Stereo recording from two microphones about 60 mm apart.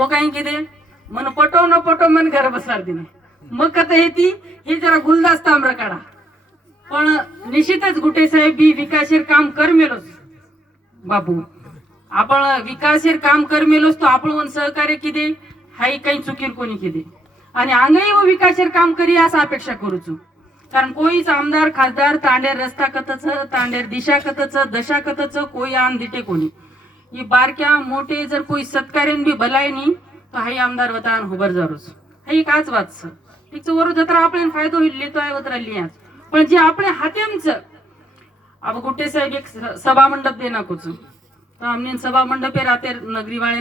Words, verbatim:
कहीं मन पटो न पटो मन घर बसवार दिने मग कथा हेती हे जरा गुलदस्ता आमरा काढा पण निश्चितच गुटे साहेब बी विकासेर काम कर मेलोस बाबू आपण विकासेर काम कर मेलोस तो आपण वन सहकार्य किदे हाई काही चुकीर कोणी किदे आणि आंगई व विकासेर काम करी असा अपेक्षा करूचू कारण कोईच आमदार खासदार तांडेर रस्ता कतच तांडेर दिशा कतच दशा कतच कोई आन दिटे कोणी ये बारक्या मोठे जर कोई सत्कार्यन बी भलायनी तो हाई आमदार वतान हुबर जरूच हाई काच वाच ठीक वरू जत्रा आपल्यान फायदो लेतो आहे वत्रा लियाच पण जे आपले हातेमच अब गुट्टे साहेब एक सभा मंडप देना कुछ तो हमने सभा मंडपे राते नगरी वाले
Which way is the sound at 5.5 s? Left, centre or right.
Centre.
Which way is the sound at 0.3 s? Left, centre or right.
Centre.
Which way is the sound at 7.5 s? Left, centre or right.
Centre.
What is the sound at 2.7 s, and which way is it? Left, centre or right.
Speech, centre.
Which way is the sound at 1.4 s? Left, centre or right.
Right.